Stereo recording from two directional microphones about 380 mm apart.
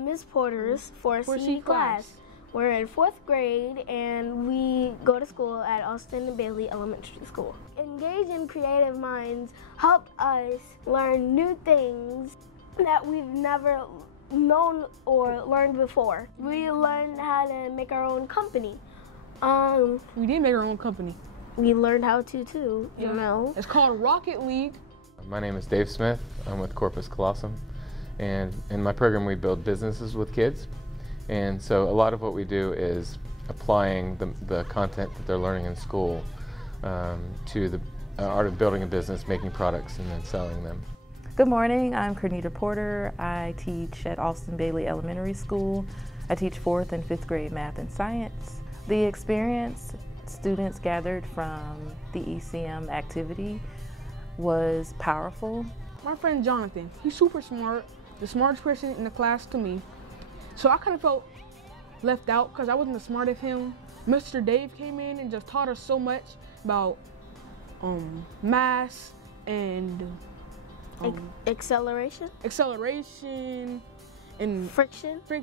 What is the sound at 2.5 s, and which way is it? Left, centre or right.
Speech, left.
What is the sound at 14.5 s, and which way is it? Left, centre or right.
Speech, left.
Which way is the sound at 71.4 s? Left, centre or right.
Left.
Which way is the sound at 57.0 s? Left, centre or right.
Right.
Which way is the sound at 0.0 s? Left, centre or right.
Left.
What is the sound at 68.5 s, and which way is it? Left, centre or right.
Speech, right.